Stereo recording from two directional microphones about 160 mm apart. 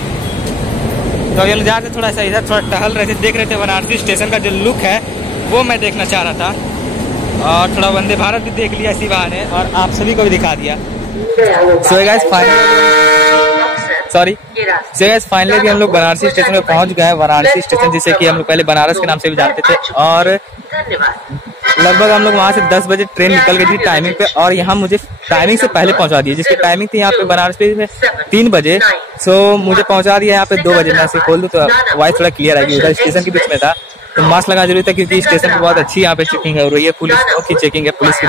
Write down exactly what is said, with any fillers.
तो ये जहाँ से थोड़ा सा इधर थोड़ा टहल रहे थे, देख रहे थे वाराणसी स्टेशन का जो लुक है वो मैं देखना चाह रहा था, और थोड़ा वंदे भारत भी देख लिया इसी बहाने और आप सभी को भी दिखा दिया। So guys finally sorry so guys finally भी हम लोग बनारसी स्टेशन में पहुंच गए। वाराणसी स्टेशन जिसे कि हम लोग पहले बनारस के नाम से भी जानते थे, और लगभग हम लोग वहाँ से दस बजे ट्रेन निकल गई थी टाइमिंग पे, और यहाँ मुझे टाइमिंग से पहले पहुँचा दिया, जिसकी टाइमिंग थी यहाँ पे बनारस पे तीन बजे। सो मुझे पहुँचा दिया यहाँ पे दो बजे। मैं इसे खोल दूँ तो वॉइस थोड़ा क्लियर आएगी। उधर स्टेशन के बीच में था तो मास्क लगा जरूरी था, क्योंकि स्टेशन पे बहुत अच्छी यहाँ पे चेकिंग है, और ये पुलिस की चेकिंग है, पुलिस की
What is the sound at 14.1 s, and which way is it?
Speech, 10° right (ahead or behind).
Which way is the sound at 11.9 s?
15° right (ahead or behind).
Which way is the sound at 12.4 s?
90° right.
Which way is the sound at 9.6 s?
20° left (ahead or behind).